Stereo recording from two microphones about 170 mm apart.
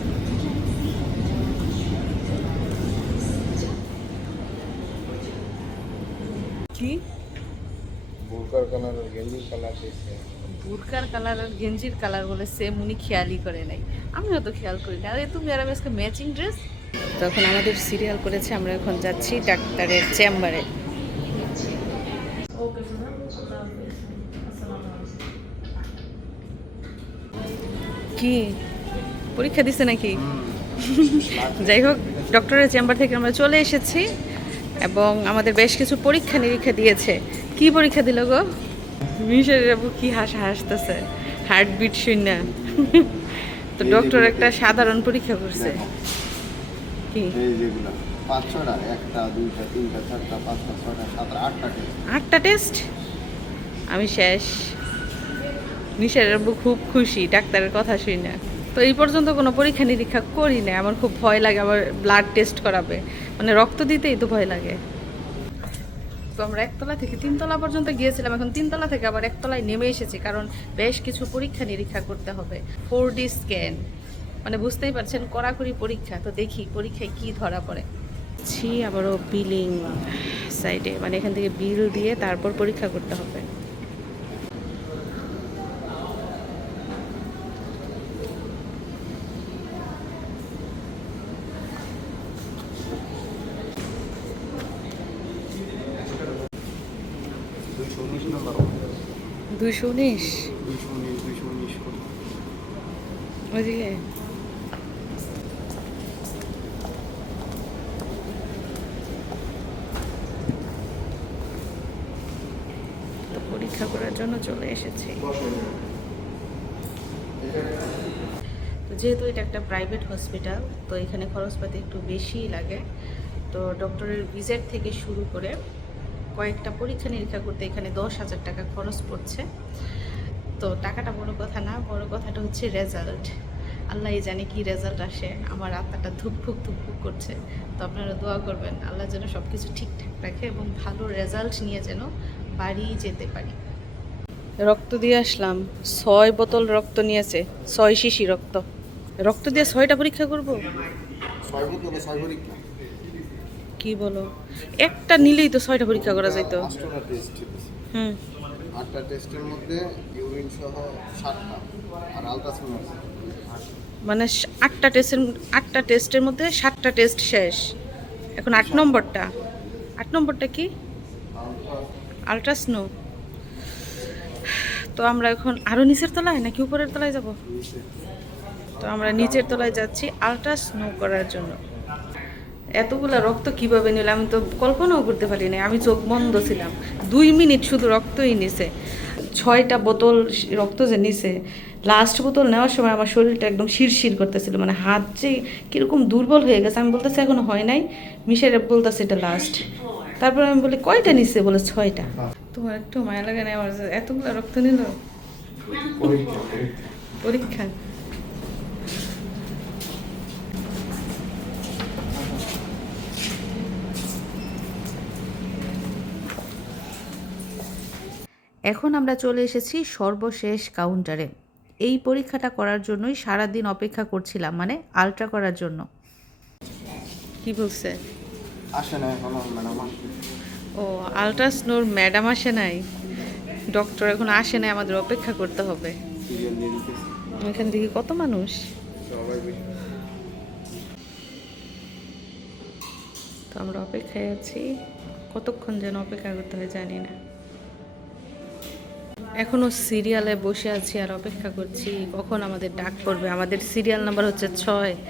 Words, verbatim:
কি বুরকার কালার আর গেঞ্জির কালার দিয়েছে। বুরকার কালার আর গেঞ্জির কালার বলে সেম, উনি খেয়ালই করে নাই, আমিও তো খেয়াল করি না। আরে তুমি আর আমি আজকে ম্যাচিং ড্রেস। তখন আমাদের সিরিয়াল করেছে, আমরা এখন যাচ্ছি ডাক্তারের চেম্বারে। ওকে সোনা, আসসালামু আলাইকুম। কি পরীক্ষা দিছে নাকি? যাই হোক, ডক্টরের চেম্বার থেকে আমরা চলে এসেছি এবং আমাদের বেশ কিছু পরীক্ষা নিরীক্ষা দিয়েছে। কি পরীক্ষা দিল গো? মিশার বাবু কি হাসা হাসতেছে, হার্টবিট শূন্য। তো ডক্টর একটা সাধারণ পরীক্ষা করছে। কি আটটা টেস্ট? আমি শেষ। মিশার বাবু খুব খুশি ডাক্তারের কথা শুনে। তো এই পর্যন্ত কোনো পরীক্ষা নিরীক্ষা করি না, আমার খুব ভয় লাগে। আবার ব্লাড টেস্ট করাবে, মানে রক্ত দিতেই তো ভয় লাগে। তো আমরা একতলা থেকে তিনতলা পর্যন্ত গিয়েছিলাম, এখন তিনতলা থেকে আবার একতলায় নেমে এসেছি, কারণ বেশ কিছু পরীক্ষা নিরীক্ষা করতে হবে। ফোর ডি স্ক্যান, মানে বুঝতেই পারছেন কড়াকড়ি পরীক্ষা। তো দেখি পরীক্ষায় কি ধরা পড়ে। ছি আবারও বিলিং সাইডে, মানে এখান থেকে বিল দিয়ে তারপর পরীক্ষা করতে হবে। দুইশো উনিশ ওইদিকে পরীক্ষা করার জন্য চলে এসেছি। যেহেতু এটা একটা প্রাইভেট হসপিটাল, তো এখানে খরচপাতি একটু বেশিই লাগে। তো ডক্টরের ভিজিট থেকে শুরু করে কয়েকটা পরীক্ষা নিরীক্ষা করতে এখানে দশ হাজার টাকা খরচ পড়ছে। তো টাকাটা বড় কথা না, বড় কথাটা হচ্ছে রেজাল্ট। আল্লাহ জানে কি রেজাল্ট আসে। আমার আত্মাটা ধুকফুক ধুকফুক করছে। তো আপনারা দোয়া করবেন আল্লাহ যেন সব কিছু ঠিকঠাক রাখে এবং ভালো রেজাল্ট নিয়ে যেন বাড়ি যেতে পারি। রক্ত দিয়ে আসলাম, ছয় বোতল রক্ত নিয়েছে, ছয় শিশি রক্ত। রক্ত দিয়ে ছয়টা পরীক্ষা করব? কি বলো, একটা নিলেই তো ছয়টা পরীক্ষা করা যাইতো। হুম, আটটা টেস্টের মধ্যে ইউরিন সহ সাতটা আর আলট্রাসাউন্ড, মানে আটটা টেস্টের আটটা টেস্টের মধ্যে সাতটা টেস্ট শেষ। এখন আট নম্বরটা আট নম্বরটা কি? আলট্রাসনো। তো আমরা এখন আরো নিচের তলায় নাকি উপরের তলায় যাব? তো আমরা নিচের তলায় যাচ্ছি আলট্রাসনো করার জন্য। এতগুলা রক্ত কিভাবে নিল আমি তো কল্পনাও করতে পারি না। আমি চোখ বন্ধ ছিলাম, দুই মিনিট শুধু রক্তই নিছে। ছয়টা বোতল রক্ত যে নিছে, লাস্ট বোতল নেওয়ার সময় আমার শরীরটা একদম শিরশির করতেছিল, মানে হাত যে কীরকম দুর্বল হয়ে গেছে। আমি বলতেছি এখনো হয় নাই, মিশারে বলতেছে এটা লাস্ট। তারপর আমি বলি কয়টা নিচ্ছে? বলে ছয়টা। তোমার একটু মায়া লাগে না আমার এতগুলো রক্ত নিল? পরীক্ষা এখন আমরা চলে এসেছি সর্বশেষ কাউন্টারে। এই পরীক্ষাটা করার জন্যই সারাদিন অপেক্ষা করছিলাম, মানে আলট্রা করার জন্য। কি বলছে? আসে না এখনো ম্যাডাম। ও, আলট্রাসনোর ম্যাডাম আসে নাই, ডক্টর এখন আসে নাই, আমাদের অপেক্ষা করতে হবে। এখান থেকে কত মানুষ, তো আমরা অপেক্ষায় আছি। কতক্ষণ যেন অপেক্ষা করতে হয় জানি না। এখনও সিরিয়ালে বসে আছি আর অপেক্ষা করছি কখন আমাদের ডাক পড়বে। আমাদের সিরিয়াল নাম্বার হচ্ছে ছয়।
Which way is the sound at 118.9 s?
10° left (ahead or behind).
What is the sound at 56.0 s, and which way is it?
Speech, 5° left (ahead or behind).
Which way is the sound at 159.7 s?
5° left (ahead or behind).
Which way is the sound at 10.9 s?
5° right (ahead or behind).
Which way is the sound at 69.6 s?
5° left (ahead or behind).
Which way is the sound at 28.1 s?
5° right (ahead or behind).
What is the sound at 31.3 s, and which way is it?
A woman's voice, 5° left (ahead or behind).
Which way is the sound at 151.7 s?
15° left (ahead or behind).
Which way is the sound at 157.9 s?
5° left (ahead or behind).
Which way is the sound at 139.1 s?
5° left (ahead or behind).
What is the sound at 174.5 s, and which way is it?
Speech, 5° left (ahead or behind).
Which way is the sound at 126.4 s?
5° left (ahead or behind).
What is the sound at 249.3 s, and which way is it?
A woman's voice, centre (ahead or behind).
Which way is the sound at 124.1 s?
5° left (ahead or behind).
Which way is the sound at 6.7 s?
5° right (ahead or behind).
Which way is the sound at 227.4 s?
Centre (ahead or behind).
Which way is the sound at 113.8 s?
5° left (ahead or behind).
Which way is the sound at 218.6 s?
5° left (ahead or behind).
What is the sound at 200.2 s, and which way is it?
Speech, 5° left (ahead or behind).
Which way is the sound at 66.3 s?
5° left (ahead or behind).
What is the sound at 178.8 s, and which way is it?
A woman's voice, 5° left (ahead or behind).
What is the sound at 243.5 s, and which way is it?
A woman's voice, centre (ahead or behind).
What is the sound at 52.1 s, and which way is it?
Speech, 10° left (ahead or behind).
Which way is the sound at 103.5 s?
Centre (ahead or behind).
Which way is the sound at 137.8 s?
5° left (ahead or behind).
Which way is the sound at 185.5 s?
5° left (ahead or behind).